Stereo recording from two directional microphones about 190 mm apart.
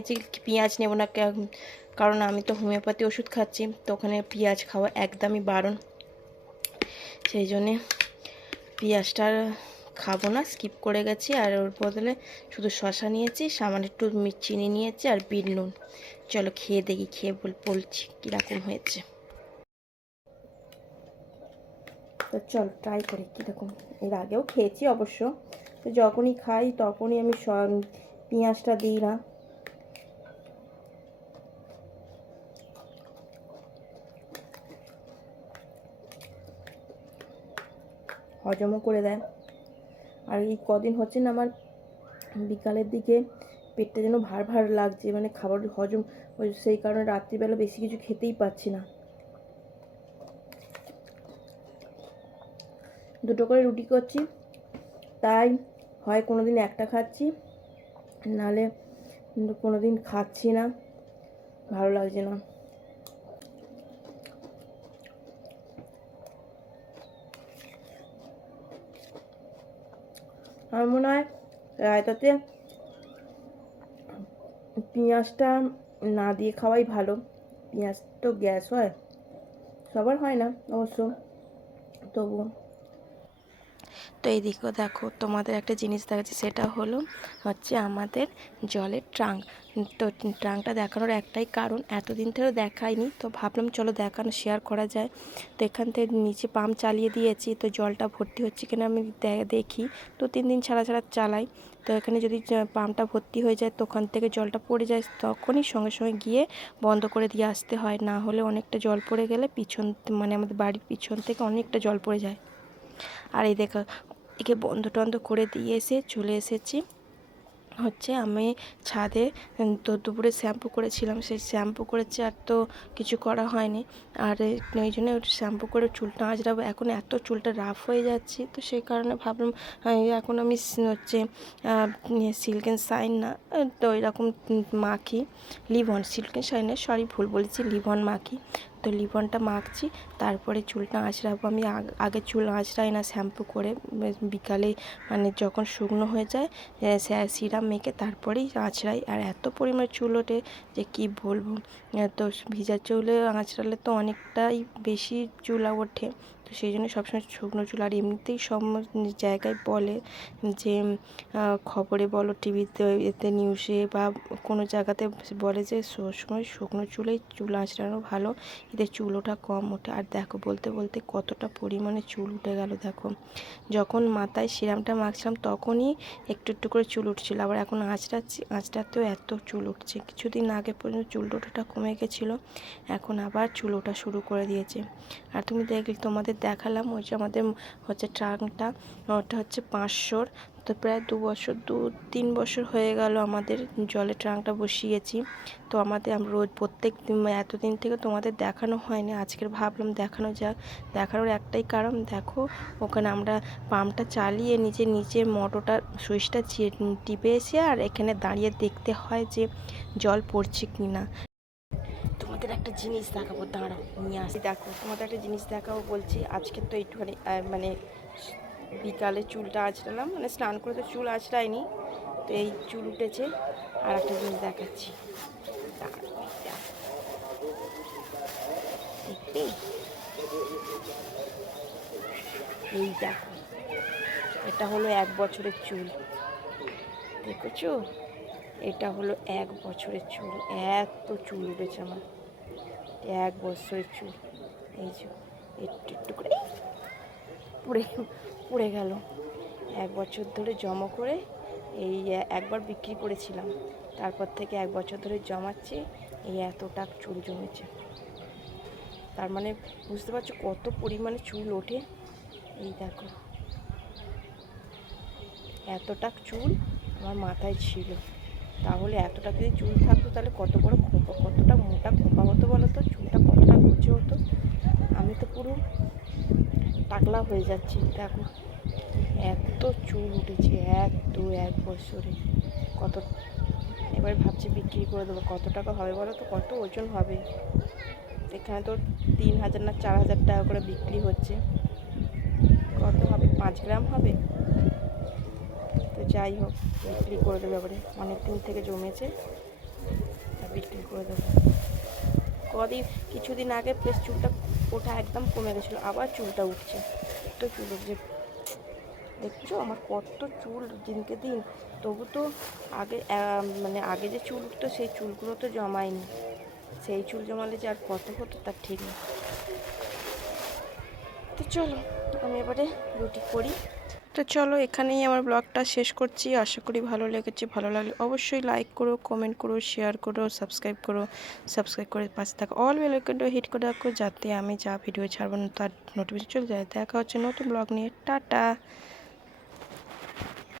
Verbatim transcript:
পেঁয়াজ নেব না, কারণ আমি তো হোমিওপ্যাথি ওষুধ খাচ্ছি, তো ওখানে পেঁয়াজ খাওয়া একদমই বারণ, সেই জন্যে পেঁয়াজটা খাবো না, স্কিপ করে গেছি। আর ওর বদলে শুধু শশা নিয়েছি, সামান্য একটু চিনি নিয়েছি আর বিট নুন। চলো খেয়ে দেখি, খেয়ে বলছি কীরকম হয়েছে। তো চল ট্রাই করি কীরকম। এর আগেও খেয়েছি অবশ্য, তো যখনই খাই তখনই আমি পেঁয়াজটা দিই না। হজমও করে দেয়। আর এই কদিন হচ্ছে না আমার বিকালের দিকে পেটটা যেন ভার ভার লাগছে, মানে খাবার হজম, সেই কারণে রাত্রিবেলা বেশি কিছু খেতেই পাচ্ছি না। দুটো করে রুটি করছি, তাই হয় কোনো দিন একটা খাচ্ছি, নালে কোনো দিন খাচ্ছি না, ভালো লাগছে না। আমার মনে হয় রায়তাতে পেঁয়াজটা না দিয়ে খাওয়াই ভালো। পেঁয়াজ তো গ্যাস হয়, সবার হয় না অবশ্য, তবুও। তো এই দিকেও দেখো, তোমাদের একটা জিনিস দেখাচ্ছি, সেটা হলো হচ্ছে আমাদের জলের ট্রাঙ্ক। তো ট্রাঙ্কটা দেখানোর একটাই কারণ, এতদিন ধরে দেখাইনি, তো ভাবলাম চলো দেখানো, শেয়ার করা যায়। তো এখান থেকে নিচে পাম্প চালিয়ে দিয়েছি, তো জলটা ভর্তি হচ্ছে কিনা আমি দেখি, তো তিন দিন ছাড়া ছাড়া চালাই। তো এখানে যদি পাম্পটা ভর্তি হয়ে যায়, তো ওখান থেকে জলটা পড়ে যায়, তখনই সঙ্গে সঙ্গে গিয়ে বন্ধ করে দিয়ে আসতে হয়, না হলে অনেকটা জল পড়ে গেলে পিছন মানে আমাদের বাড়ির পিছন থেকে অনেকটা জল পড়ে যায়। আর এই দেখো, একে বন্ধ টন্ধ করে দিয়ে এসে চলে এসেছি হচ্ছে আমি ছাদে। তো দুপুরে শ্যাম্পু করেছিলাম, সেই শ্যাম্পু করেছি, আর তো কিছু করা হয়নি, আর এই জন্য শ্যাম্পু করে চুলটা আঁচড়াবো। এখন এত চুলটা রাফ হয়ে যাচ্ছে, তো সেই কারণে ভাবলাম এখন আমি হচ্ছে সিল্ক অ্যান্ড শাইন না, তো এরকম মাখি, লিভন, সিল্ক অ্যান্ড শাইনের সরি ভুল বলেছি, লিভন মাখি। তো লিভনটা মাখছি, তারপরে চুলটা আঁচড়াবো। আমি আগে চুল আঁচড়াই না, শ্যাম্পু করে বিকালে মানে যখন শুকনো হয়ে যায় সিরাম মেখে তারপরেই আঁচড়াই। আর এত পরিমাণে চুল ওঠে যে কি বলবো। তো ভিজা চুলে আঁচড়ালে তো অনেকটাই বেশি চুল ওঠে, তো সেই জন্য সবসময় শুকনো চুল। আর এমনিতেই সব জায়গায় বলে যে খবরে বলো, টিভিতে, এতে নিউজে বা কোনো জায়গাতে বলে যে সবসময় শুকনো চুলেই চুল আঁচড়ানো ভালো, এতে চুল ওঠা কম ওঠে। আর দেখো বলতে বলতে কতটা পরিমাণে চুল উঠে গেল। দেখো যখন মাথায় সিরামটা মাখছিলাম তখনই একটু একটু করে চুল উঠছিল, আবার এখন আঁচড়াচ্ছি, আঁচড়াতেও এত চুল উঠছে। কিছুদিন আগে পর্যন্ত চুল ওঠাটা কমে গেছিলো, এখন আবার চুল ওঠা শুরু করে দিয়েছে। আর তুমি দেখলে তোমাদের দেখালাম ওই যে আমাদের হচ্ছে ট্রাঙ্কটা, ওটা হচ্ছে পাঁচশোর। তো প্রায় দু বছর দু তিন বছর হয়ে গেল আমাদের জলে ট্রাঙ্কটা বসিয়েছি। তো আমাদের আমরা রোজ প্রত্যেক দিন এতদিন থেকে তোমাদের দেখানো হয়নি, আজকের ভাবলাম দেখানো যাক। দেখানোর একটাই কারণ, দেখো ওখানে আমরা পাম্পটা চালিয়ে নিচে নিচে মোটরটা সুইচটা টিপেছি, আর এখানে দাঁড়িয়ে দেখতে হয় যে জল পড়ছে কি না। তোমাদের একটা জিনিস দেখাবো, দাঁড়াও নিয়ে আসি। দেখো তোমাদের একটা জিনিস দেখাবো বলছি। আজকে তো একটুখানি মানে বিকালে চুলটা আঁচড়ালাম, মানে স্নান করে তো চুল আঁচড়াইনি, তো এই চুল উঠেছে। আর একটা জিনিস দেখাচ্ছি, এই দেখো এটা হলো এক বছরের চুল, দেখেছো? এটা হলো এক বছরের চুল, এত চুল উঠেছে আমার, এক বছরের চুল। এই যে একটু একটু করে পড়ে পড়ে গেল। এক বছর ধরে জমা করে এই একবার বিক্রি করেছিলাম, তারপর থেকে এক বছর ধরে জমাচ্ছি, এই এতটা চুল জমেছে। তার মানে বুঝতে পারছো কত পরিমাণে চুল ওঠে। এই দেখো এতটা চুল আমার মাথায় ছিল, তাহলে এতটা যদি চুল থাকতো তাহলে কত বড় খোপা, কতটা মোটা খোপা হতো বলো তো, চুলটা কতটা ঘুচে হতো। আমি তো পুরো টাকলা হয়ে যাচ্ছি। দেখো এত চুল উঠেছে, এত এক বছরে কত। এবার ভাবছি বিক্রি করে দেবো, কত টাকা হবে বলো তো, কত ওজন হবে। এখানে তো তিন হাজার না চার হাজার টাকা করে বিক্রি হচ্ছে, কত হবে, পাঁচ গ্রাম হবে। তো যাই হোক বিক্রি করে দেবো, এবারে অনেক দিন থেকে জমেছে, বিক্রি করে দেবো। কদিন কিছুদিন আগে বেশ চুলটা ওঠা একদম কমে গেছিলো, আবার চুলটা উঠছে, তো চুল উঠছে। দেখছো আমার কত চুল দিনকে দিন, তবু তো আগে মানে আগে যে চুল উঠতো সেই চুলগুলো তো জমায়নি, সেই চুল জমালে যে আর কত হতো তার ঠিক নেই। তো চলো আমি এবারে রুটি করি। তো চলো এখানেই আমার ব্লগটা শেষ করছি, আশা করি ভালো লেগেছে। ভালো লাগলে অবশ্যই লাইক করো, কমেন্ট করো, শেয়ার করো, সাবস্ক্রাইব করো। সাবস্ক্রাইব করে পাশে থাকা অল বেল আইকনটা হিট করে রাখো, যাতে আমি যা ভিডিও ছাড়বো না তার নোটিফিকেশন চলে যায়। দেখা হচ্ছে নতুন ব্লগ নিয়ে, টাটা।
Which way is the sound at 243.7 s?
10° left (ahead or behind).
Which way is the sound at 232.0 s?
45° right (ahead or behind).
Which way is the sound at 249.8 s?
5° left (ahead or behind).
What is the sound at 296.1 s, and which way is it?
Speech, 5° left (ahead or behind).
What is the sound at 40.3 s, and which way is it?
Speech, 10° left (ahead or behind).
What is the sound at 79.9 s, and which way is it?
Speech, 10° left (ahead or behind).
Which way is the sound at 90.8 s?
Centre (ahead or behind).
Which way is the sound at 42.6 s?
10° left (ahead or behind).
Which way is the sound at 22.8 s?
10° left (ahead or behind).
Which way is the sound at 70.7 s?
10° left (ahead or behind).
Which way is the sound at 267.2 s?
5° left (ahead or behind).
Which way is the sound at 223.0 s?
Centre (ahead or behind).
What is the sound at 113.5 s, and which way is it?
Speech, centre (ahead or behind).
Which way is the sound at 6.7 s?
5° left (ahead or behind).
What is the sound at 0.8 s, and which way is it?
Speech, centre (ahead or behind).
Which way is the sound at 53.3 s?
15° left (ahead or behind).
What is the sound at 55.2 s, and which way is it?
Speech, 10° left (ahead or behind).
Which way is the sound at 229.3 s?
Centre (ahead or behind).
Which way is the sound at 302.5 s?
5° left (ahead or behind).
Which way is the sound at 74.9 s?
10° left (ahead or behind).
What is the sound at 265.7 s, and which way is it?
Speech, 5° left (ahead or behind).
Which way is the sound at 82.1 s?
10° left (ahead or behind).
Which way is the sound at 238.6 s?
Centre (ahead or behind).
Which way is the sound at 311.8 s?
10° left (ahead or behind).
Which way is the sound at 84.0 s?
Centre (ahead or behind).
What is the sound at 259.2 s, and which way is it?
Speech, 5° left (ahead or behind).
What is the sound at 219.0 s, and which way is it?
Speech, centre (ahead or behind).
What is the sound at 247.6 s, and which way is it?
Speech, 10° left (ahead or behind).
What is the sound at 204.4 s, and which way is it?
Speech, centre (ahead or behind).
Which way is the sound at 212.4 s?
5° left (ahead or behind).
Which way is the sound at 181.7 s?
Centre (ahead or behind).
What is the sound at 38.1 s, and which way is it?
Music, 10° left (ahead or behind).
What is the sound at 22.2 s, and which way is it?
Speech, 10° left (ahead or behind).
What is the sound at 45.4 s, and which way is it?
Speech, 10° left (ahead or behind).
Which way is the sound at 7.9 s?
5° left (ahead or behind).